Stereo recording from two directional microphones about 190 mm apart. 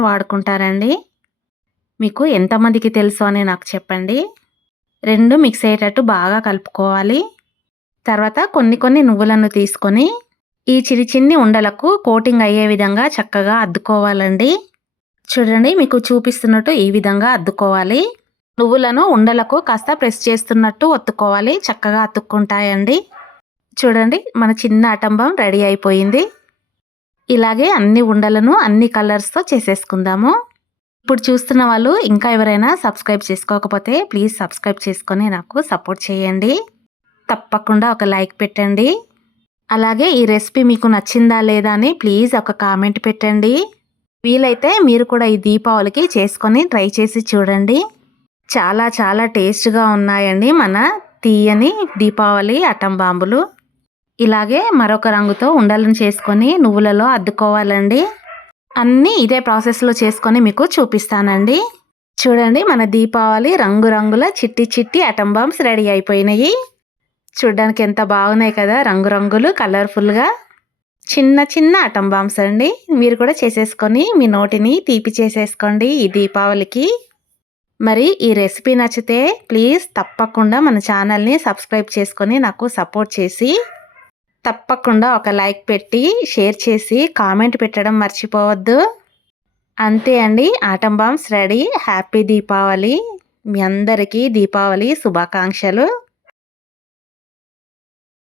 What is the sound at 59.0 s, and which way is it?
A woman's voice, 20° left (ahead or behind).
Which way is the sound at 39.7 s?
20° left (ahead or behind).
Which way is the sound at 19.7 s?
20° left (ahead or behind).